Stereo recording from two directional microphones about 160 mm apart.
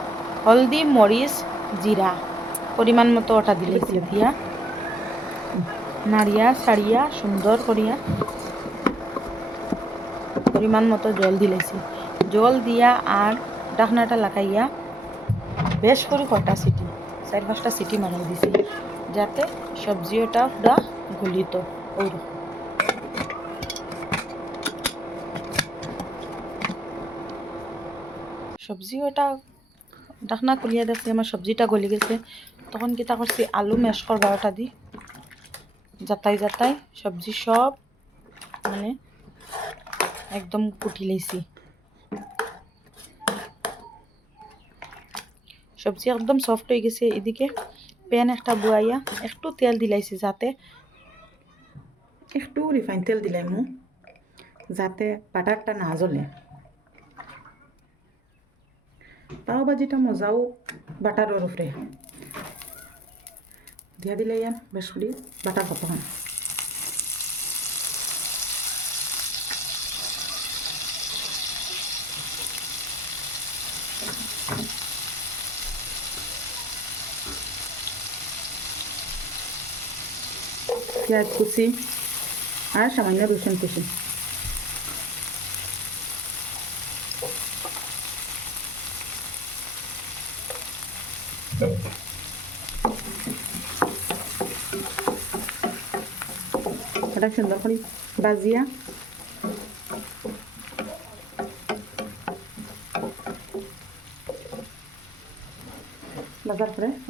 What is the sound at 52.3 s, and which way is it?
A woman's voice, 65° right (ahead or behind).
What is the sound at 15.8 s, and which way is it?
Speech, 15° right (ahead or behind).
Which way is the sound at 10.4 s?
5° right (ahead or behind).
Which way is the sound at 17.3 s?
15° right (ahead or behind).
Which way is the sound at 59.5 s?
70° right (ahead or behind).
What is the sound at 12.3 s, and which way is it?
A woman's voice, 5° right (ahead or behind).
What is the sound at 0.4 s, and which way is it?
A woman's voice, centre (ahead or behind).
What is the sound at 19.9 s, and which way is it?
A woman's voice, centre (ahead or behind).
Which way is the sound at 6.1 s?
10° right (ahead or behind).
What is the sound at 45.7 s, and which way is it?
Speech, centre (ahead or behind).